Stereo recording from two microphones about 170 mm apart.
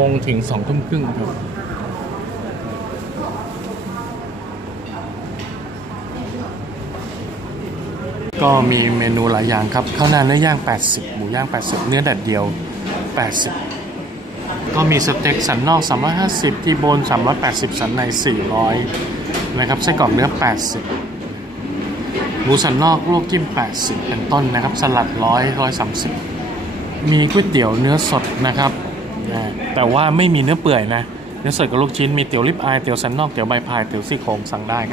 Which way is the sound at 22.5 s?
25° right (ahead or behind).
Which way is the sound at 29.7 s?
35° right (ahead or behind).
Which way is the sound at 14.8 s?
20° right (ahead or behind).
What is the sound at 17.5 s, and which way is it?
Speech, 25° right (ahead or behind).